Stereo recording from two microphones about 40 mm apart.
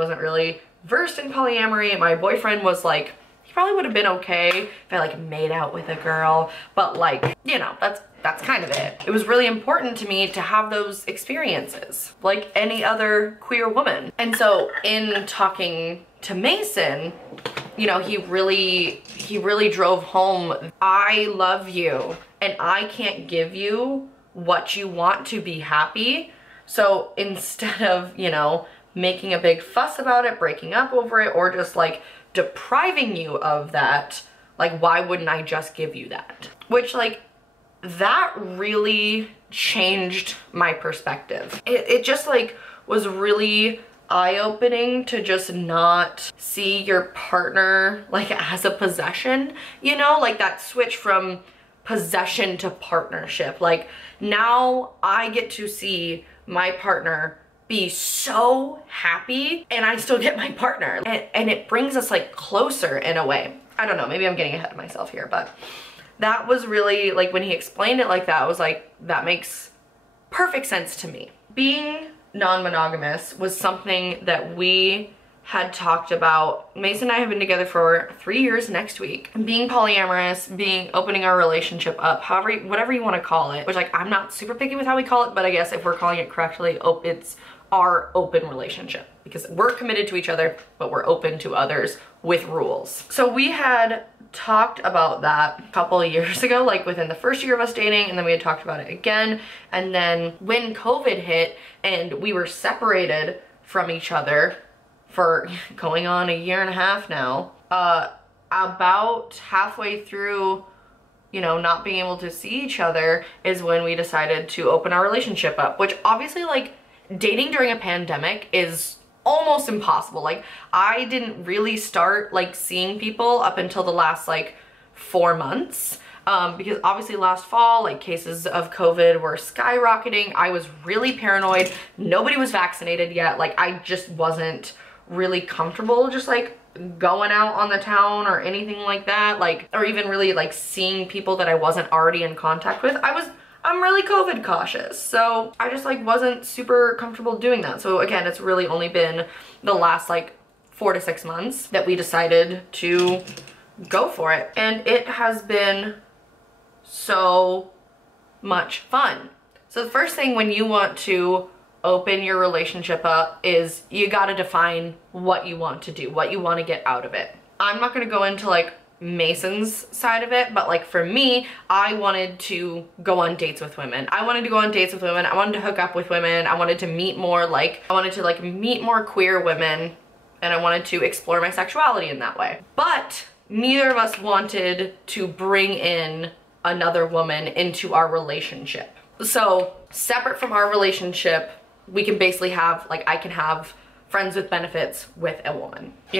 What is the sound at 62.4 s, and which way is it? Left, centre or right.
Speech, centre.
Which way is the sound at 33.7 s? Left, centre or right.
Centre.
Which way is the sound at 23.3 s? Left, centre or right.
Centre.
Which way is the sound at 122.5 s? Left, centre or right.
Centre.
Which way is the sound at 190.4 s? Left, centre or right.
Right.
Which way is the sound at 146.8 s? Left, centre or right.
Centre.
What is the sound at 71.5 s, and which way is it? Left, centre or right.
Speech, right.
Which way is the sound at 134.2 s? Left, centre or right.
Right.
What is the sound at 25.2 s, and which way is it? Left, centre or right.
Speech, centre.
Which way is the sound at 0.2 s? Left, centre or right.
Centre.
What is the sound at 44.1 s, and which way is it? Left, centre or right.
Speech, right.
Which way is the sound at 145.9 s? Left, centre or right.
Centre.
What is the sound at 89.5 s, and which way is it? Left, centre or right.
A woman's voice, centre.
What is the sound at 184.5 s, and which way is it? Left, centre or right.
Speech, centre.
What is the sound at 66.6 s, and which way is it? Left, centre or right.
A woman's voice, centre.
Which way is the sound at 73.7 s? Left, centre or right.
Centre.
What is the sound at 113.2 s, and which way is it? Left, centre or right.
Speech, centre.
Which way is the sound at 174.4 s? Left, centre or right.
Centre.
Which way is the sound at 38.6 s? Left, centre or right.
Centre.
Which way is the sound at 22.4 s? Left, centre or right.
Centre.